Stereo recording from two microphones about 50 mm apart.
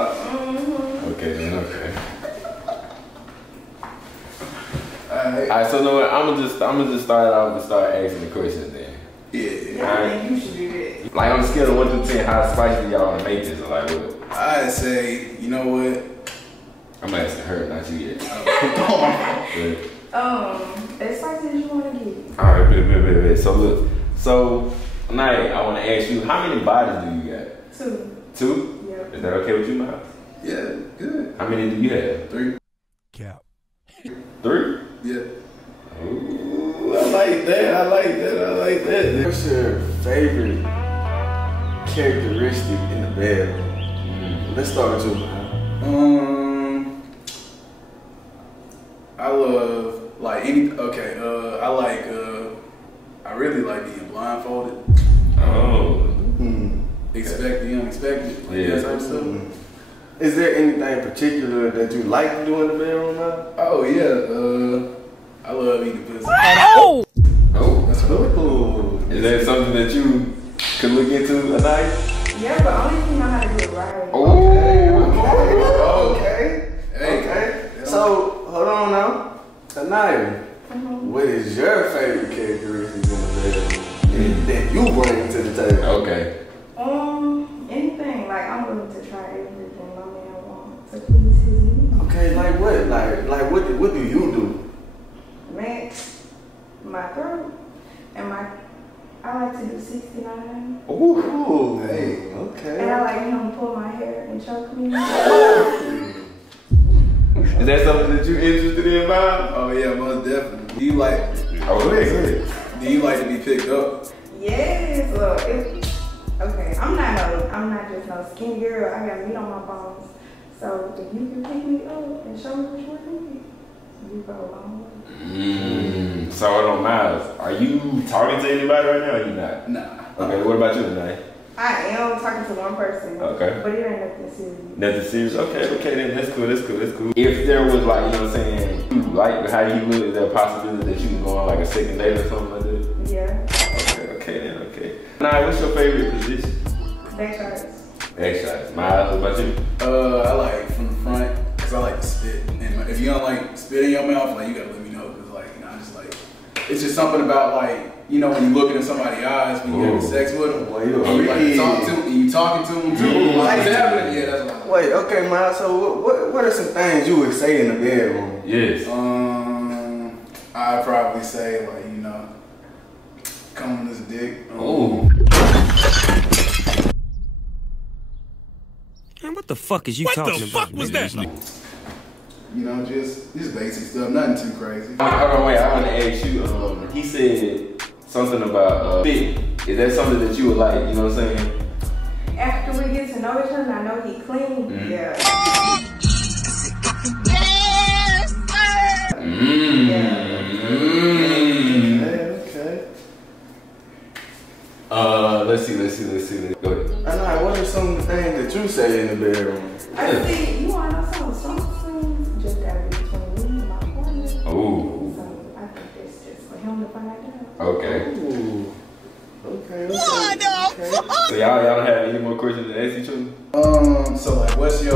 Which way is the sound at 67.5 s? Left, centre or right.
Centre.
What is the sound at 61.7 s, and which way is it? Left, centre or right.
A man's voice, centre.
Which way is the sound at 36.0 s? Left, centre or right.
Centre.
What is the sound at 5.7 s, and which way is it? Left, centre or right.
A man's voice, centre.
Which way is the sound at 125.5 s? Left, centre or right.
Centre.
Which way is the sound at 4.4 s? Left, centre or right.
Centre.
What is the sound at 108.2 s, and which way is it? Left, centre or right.
Music, centre.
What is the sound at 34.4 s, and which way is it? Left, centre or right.
A man's voice, centre.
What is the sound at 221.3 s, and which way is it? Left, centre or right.
A man's voice, centre.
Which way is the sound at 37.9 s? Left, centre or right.
Centre.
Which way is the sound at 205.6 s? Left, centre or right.
Centre.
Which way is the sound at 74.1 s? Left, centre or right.
Centre.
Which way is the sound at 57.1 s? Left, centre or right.
Centre.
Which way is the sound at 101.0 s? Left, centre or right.
Centre.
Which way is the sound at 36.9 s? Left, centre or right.
Centre.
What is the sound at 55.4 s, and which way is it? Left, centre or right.
Gasp, centre.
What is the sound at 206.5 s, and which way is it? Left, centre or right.
Speech, centre.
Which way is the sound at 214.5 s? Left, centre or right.
Centre.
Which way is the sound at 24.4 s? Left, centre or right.
Centre.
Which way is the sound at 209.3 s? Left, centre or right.
Centre.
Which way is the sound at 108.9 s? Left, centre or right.
Centre.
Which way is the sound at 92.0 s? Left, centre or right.
Centre.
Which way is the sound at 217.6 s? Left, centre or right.
Centre.